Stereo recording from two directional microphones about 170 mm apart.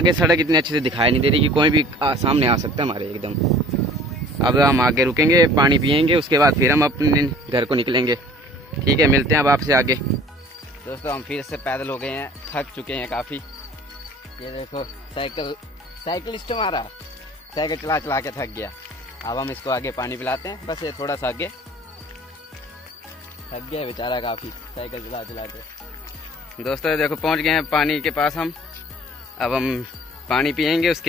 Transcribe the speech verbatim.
आगे सड़क इतने अच्छे से दिखाई नहीं दे रही कि कोई भी आ, सामने आ सकता है हमारे एकदम। अब हम आगे रुकेंगे, पानी पियेंगे, उसके बाद फिर हम अपने घर को निकलेंगे। ठीक है, मिलते हैं अब आपसे आगे। दोस्तों हम फिर से पैदल हो गए हैं, थक चुके हैं काफ़ी। ये देखो साइकिल साइकिलिस्ट हमारा साइकिल चला चला के थक गया। अब हम इसको आगे पानी पिलाते हैं, बस ये थोड़ा सा आगे, थक गया बेचारा काफ़ी साइकिल चला चला के। दोस्तों देखो पहुंच गए हैं पानी के पास हम। अब हम पानी पियेंगे, उसके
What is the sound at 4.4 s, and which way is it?
Speech, 25° right (ahead or behind).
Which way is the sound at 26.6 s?
Centre (ahead or behind).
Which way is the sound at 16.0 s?
25° left (ahead or behind).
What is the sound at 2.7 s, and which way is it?
Speech, 30° right (ahead or behind).